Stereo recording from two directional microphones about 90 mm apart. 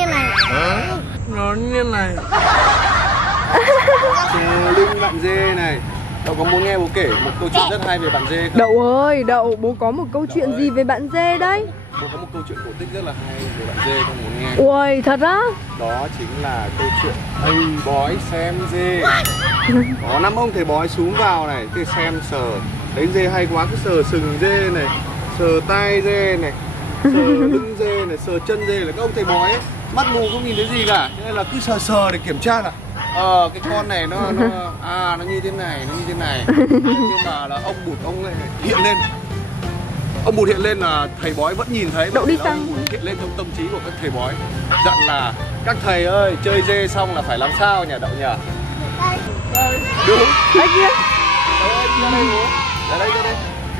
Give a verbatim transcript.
này. Nó như này. Treo lưng bạn dê này. Đậu có muốn nghe bố kể một câu chuyện rất hay về bạn dê không? Đậu ơi, Đậu, bố có một câu chuyện Đậu gì ơi. về bạn dê đấy? Bố có một câu chuyện cổ tích rất là hay về bạn dê, con muốn nghe. Ui, thật á? Đó chính là câu chuyện thầy bói xem dê. Có năm ông thầy bói xuống vào này, thì xem sờ. Đấy dê hay quá, cứ sờ sừng dê này, sờ tai dê này, sờ lưng dê này, sờ chân dê là các ông thầy bói ấy, mắt mù không nhìn thấy gì cả, nên là cứ sờ sờ để kiểm tra là ờ cái con này nó nó à nó như thế này, nó như thế này. Nhưng mà là ông Bụt ông lại hiện lên, ông Bụt hiện lên là thầy bói vẫn nhìn thấy. Đậu đi sang. Ông Bụt hiện lên trong tâm trí của các thầy bói, dặn là các thầy ơi, chơi dê xong là phải làm sao nhỉ Đậu nhỉ? Đúng. Đấy kia. Đậu ơi, ra đây bố. Ra đây, ra đây.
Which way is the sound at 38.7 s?
20° left (ahead or behind).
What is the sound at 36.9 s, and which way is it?
Speech, 25° left (ahead or behind).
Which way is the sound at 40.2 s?
5° left (ahead or behind).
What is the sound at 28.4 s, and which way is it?
Speech, 15° left (ahead or behind).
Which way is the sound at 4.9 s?
20° left (ahead or behind).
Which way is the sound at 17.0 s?
25° left (ahead or behind).